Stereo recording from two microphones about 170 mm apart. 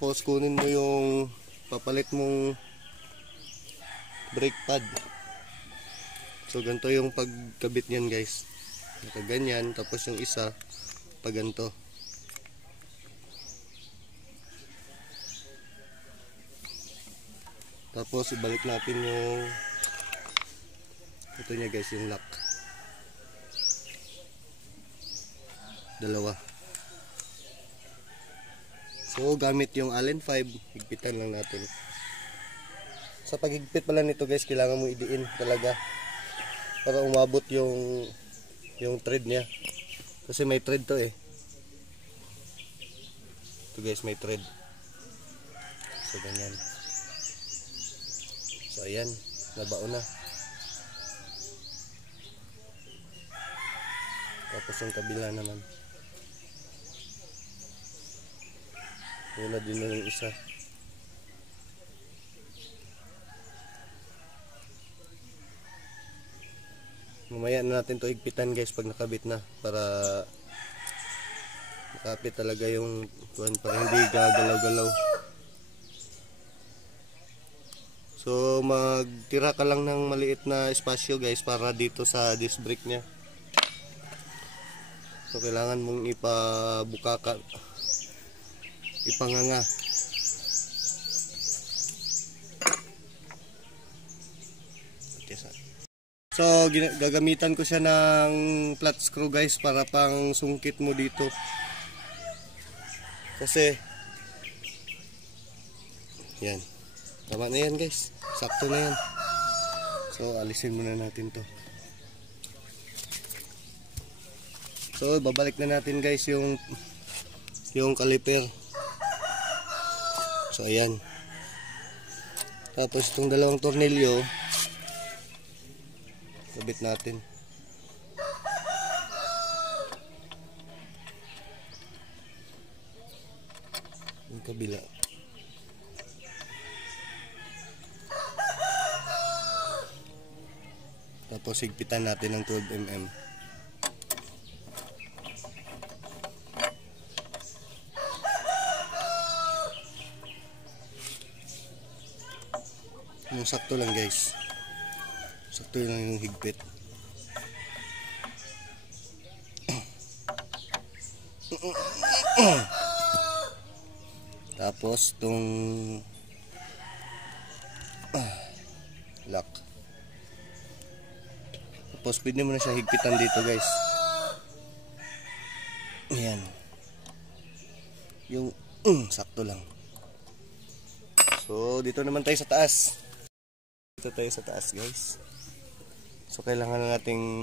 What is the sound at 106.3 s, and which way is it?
Speech, 50° right (ahead or behind).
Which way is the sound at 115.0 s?
70° right (ahead or behind).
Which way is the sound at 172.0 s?
65° right (ahead or behind).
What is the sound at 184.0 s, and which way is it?
Speech, 45° right (ahead or behind).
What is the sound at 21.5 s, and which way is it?
Speech, 70° right (ahead or behind).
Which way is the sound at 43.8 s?
35° right (ahead or behind).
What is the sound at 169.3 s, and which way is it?
Speech, 65° right (ahead or behind).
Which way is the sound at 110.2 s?
90° right.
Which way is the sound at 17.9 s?
70° right (ahead or behind).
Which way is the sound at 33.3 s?
25° right (ahead or behind).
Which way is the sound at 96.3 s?
70° right (ahead or behind).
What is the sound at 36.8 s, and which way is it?
Speech, 30° right (ahead or behind).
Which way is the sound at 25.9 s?
70° right (ahead or behind).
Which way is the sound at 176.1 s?
85° right.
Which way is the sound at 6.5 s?
50° right (ahead or behind).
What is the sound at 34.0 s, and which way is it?
Speech, 10° right (ahead or behind).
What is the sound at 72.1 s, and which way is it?
Speech, 35° right (ahead or behind).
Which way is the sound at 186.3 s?
35° right (ahead or behind).